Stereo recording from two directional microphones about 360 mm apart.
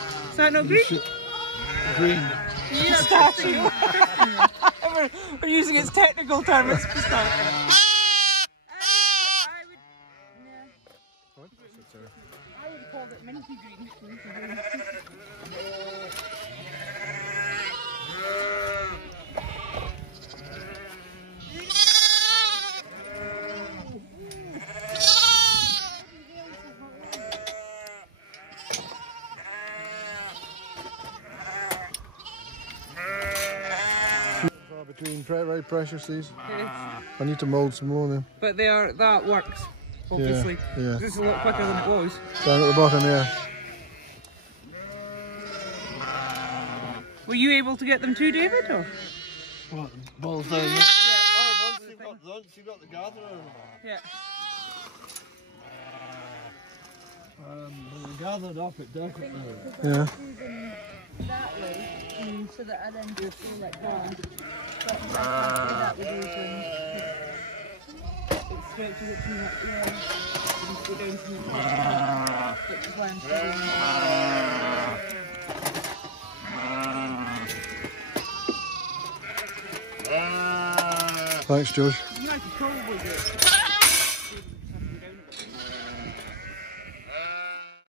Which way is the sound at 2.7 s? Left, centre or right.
Right.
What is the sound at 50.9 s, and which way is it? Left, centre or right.
Sheep, right.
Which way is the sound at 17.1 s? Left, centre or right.
Right.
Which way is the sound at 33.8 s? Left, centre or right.
Centre.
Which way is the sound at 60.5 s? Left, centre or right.
Centre.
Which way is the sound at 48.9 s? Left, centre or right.
Centre.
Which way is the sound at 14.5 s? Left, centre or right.
Right.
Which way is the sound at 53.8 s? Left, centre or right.
Right.